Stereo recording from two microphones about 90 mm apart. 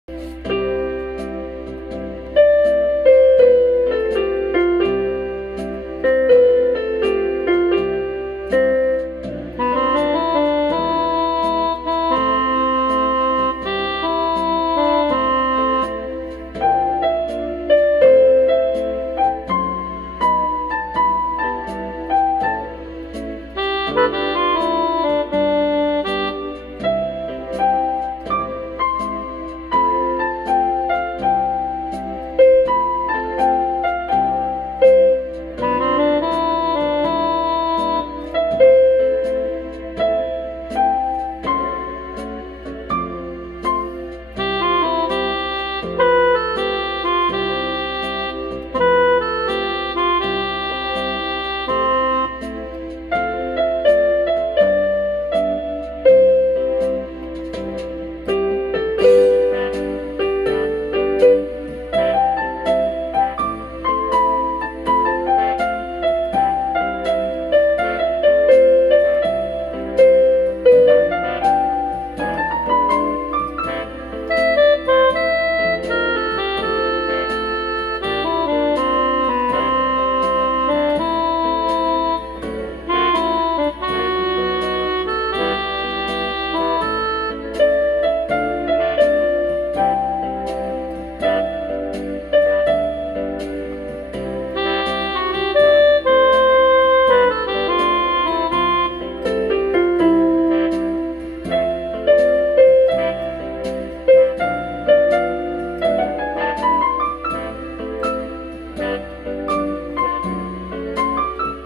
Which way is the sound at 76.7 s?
35° right (ahead or behind).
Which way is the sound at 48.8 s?
35° right (ahead or behind).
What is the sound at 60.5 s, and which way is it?
Music, 35° right (ahead or behind).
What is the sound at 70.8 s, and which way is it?
Music, 35° right (ahead or behind).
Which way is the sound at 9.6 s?
35° right (ahead or behind).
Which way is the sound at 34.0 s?
35° right (ahead or behind).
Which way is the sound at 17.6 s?
30° right (ahead or behind).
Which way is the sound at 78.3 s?
35° right (ahead or behind).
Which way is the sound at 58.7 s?
35° right (ahead or behind).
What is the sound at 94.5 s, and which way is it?
Music, 35° right (ahead or behind).